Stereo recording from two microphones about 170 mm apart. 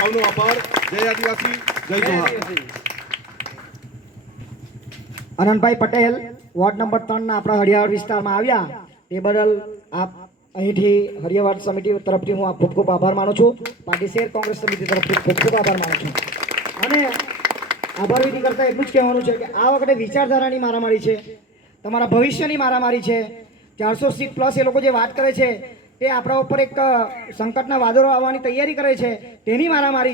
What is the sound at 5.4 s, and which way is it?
A man's voice, 25° left (ahead or behind).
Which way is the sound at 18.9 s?
55° left (ahead or behind).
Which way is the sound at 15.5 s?
65° left (ahead or behind).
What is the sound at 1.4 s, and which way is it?
Speech, 40° left (ahead or behind).